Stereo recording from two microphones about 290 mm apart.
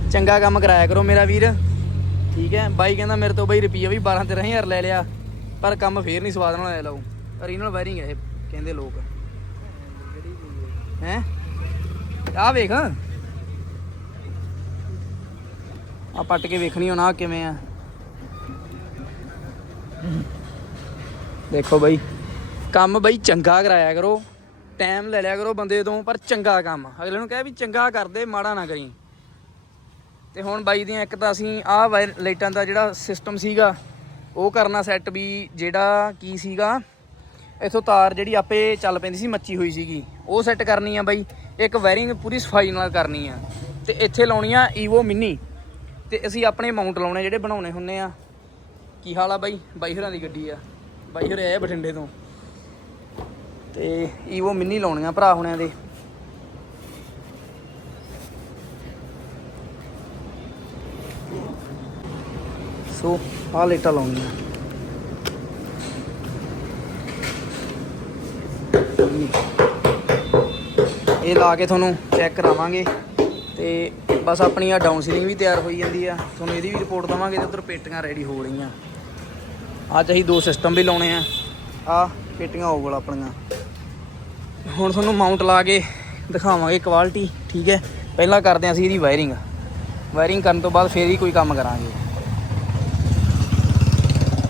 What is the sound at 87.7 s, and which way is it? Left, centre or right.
A man's voice, centre.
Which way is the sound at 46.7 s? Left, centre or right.
Centre.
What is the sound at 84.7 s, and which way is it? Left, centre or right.
A man's voice, centre.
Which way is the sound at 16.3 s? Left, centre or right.
Centre.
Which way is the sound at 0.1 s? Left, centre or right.
Centre.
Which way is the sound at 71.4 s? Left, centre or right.
Centre.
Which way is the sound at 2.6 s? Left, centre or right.
Centre.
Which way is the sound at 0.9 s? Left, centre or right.
Left.